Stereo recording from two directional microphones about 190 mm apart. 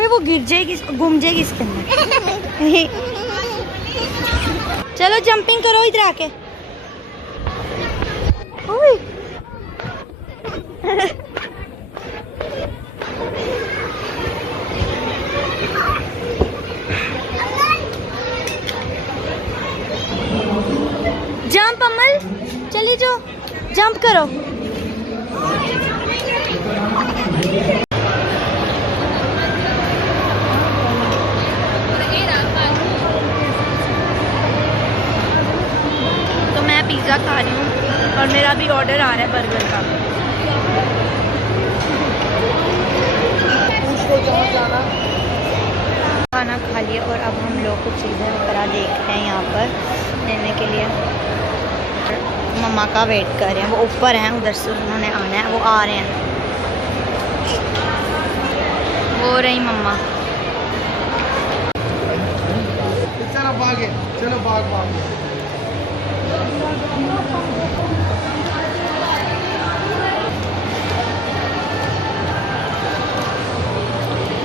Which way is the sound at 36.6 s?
5° left (ahead or behind).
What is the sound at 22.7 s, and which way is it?
Speech, 20° left (ahead or behind).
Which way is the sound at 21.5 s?
15° left (ahead or behind).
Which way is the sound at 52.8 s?
Centre (ahead or behind).